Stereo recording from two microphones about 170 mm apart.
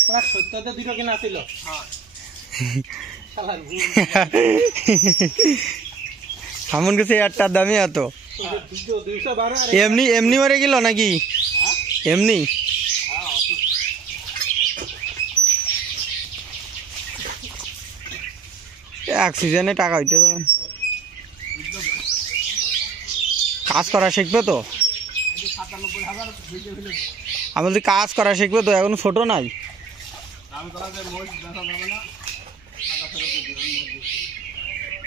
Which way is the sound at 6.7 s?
5° left (ahead or behind).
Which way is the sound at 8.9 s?
55° right (ahead or behind).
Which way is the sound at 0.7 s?
45° right (ahead or behind).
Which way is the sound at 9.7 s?
Centre (ahead or behind).